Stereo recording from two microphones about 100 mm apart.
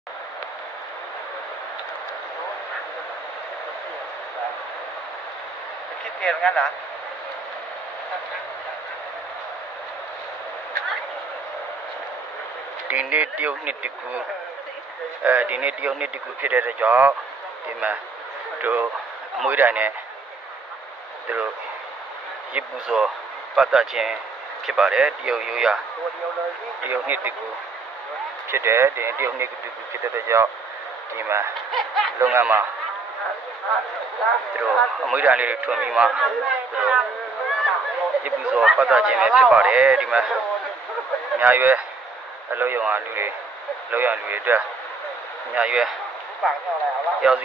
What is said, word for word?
คิดเตียนงั้นเหรอดีนี่เดียวนี่ติกูเออดีนี่เดียวนี่ติกูคิดได้จ้ะที่มาดูมวยได้เนี่ยดูยิบบุษปัตตาเจนคิดบ่าเลยเดียวอยู่ยาเดียวนี่ติกูคิดได้ดีนี่เดียวนี่ติกูคิดได้จ้ะที่มาลงงามาดูมวยได้เลยทุ่มมีมาดูยิบบุษปัตตาเจนคิดบ่าเลยที่มาง่ายเว้ยเราอย่างอะไรลูกเลยเราอย่างลูกเลยจ้ะง่ายเว้ย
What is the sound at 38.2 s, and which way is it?
Speech, 10° right (ahead or behind).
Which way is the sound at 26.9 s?
20° right (ahead or behind).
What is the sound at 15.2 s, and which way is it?
Speech, 15° right (ahead or behind).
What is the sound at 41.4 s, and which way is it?
Speech, 20° right (ahead or behind).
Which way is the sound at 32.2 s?
20° right (ahead or behind).